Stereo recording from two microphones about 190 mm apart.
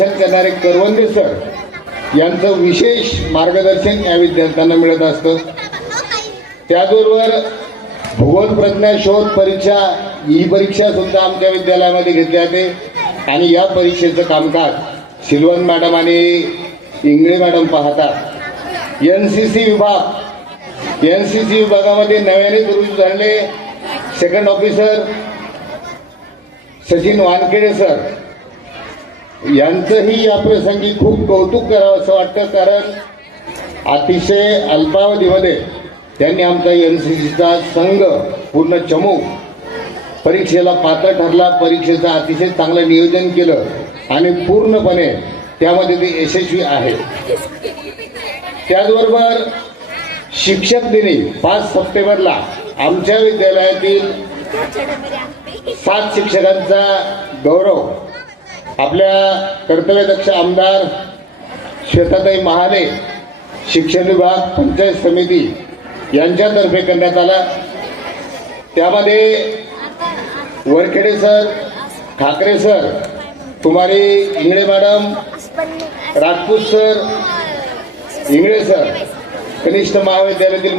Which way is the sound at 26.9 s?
35° left (ahead or behind).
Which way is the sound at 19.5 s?
35° left (ahead or behind).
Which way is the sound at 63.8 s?
30° left (ahead or behind).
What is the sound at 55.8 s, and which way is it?
A man's voice, 35° left (ahead or behind).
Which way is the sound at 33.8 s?
35° left (ahead or behind).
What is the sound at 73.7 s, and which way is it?
A man's voice, 35° left (ahead or behind).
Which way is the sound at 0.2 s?
35° left (ahead or behind).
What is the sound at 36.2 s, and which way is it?
A man's voice, 30° left (ahead or behind).